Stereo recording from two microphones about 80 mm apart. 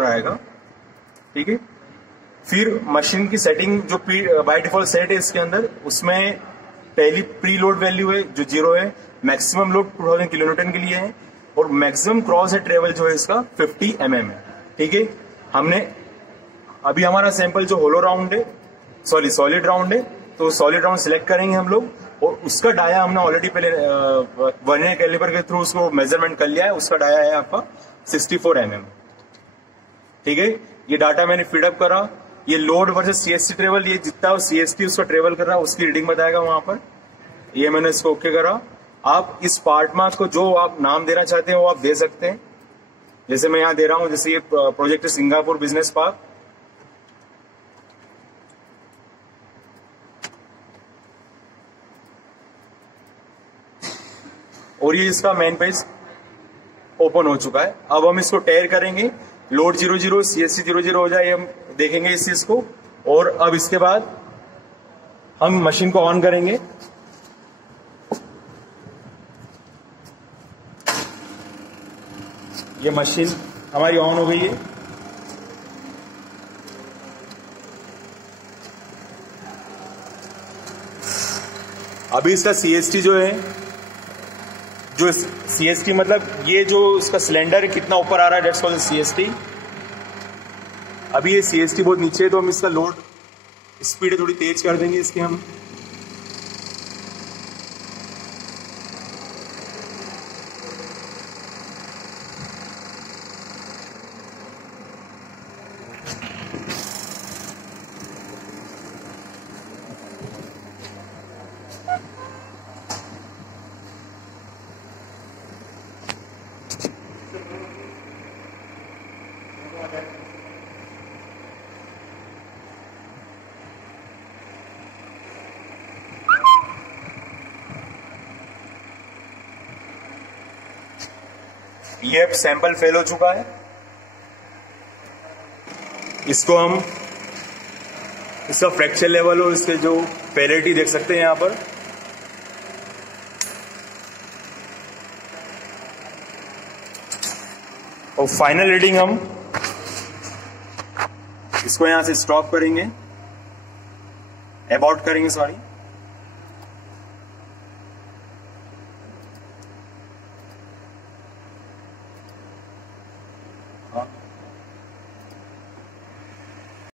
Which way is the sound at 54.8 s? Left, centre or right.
Right.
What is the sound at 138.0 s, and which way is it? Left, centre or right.
A man's voice, left.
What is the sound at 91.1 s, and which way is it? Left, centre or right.
Speech, right.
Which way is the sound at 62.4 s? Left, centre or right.
Right.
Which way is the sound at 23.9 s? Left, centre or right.
Right.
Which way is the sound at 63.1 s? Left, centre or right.
Right.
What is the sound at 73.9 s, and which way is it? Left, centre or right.
Speech, right.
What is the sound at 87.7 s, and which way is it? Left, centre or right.
Speech, right.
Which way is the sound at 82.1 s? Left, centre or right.
Right.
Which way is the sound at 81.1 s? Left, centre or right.
Left.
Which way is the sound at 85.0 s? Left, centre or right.
Right.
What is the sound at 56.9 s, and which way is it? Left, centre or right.
A man's voice, right.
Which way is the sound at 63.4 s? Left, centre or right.
Right.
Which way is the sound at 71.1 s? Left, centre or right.
Right.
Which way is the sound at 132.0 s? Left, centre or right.
Left.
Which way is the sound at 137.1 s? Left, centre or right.
Left.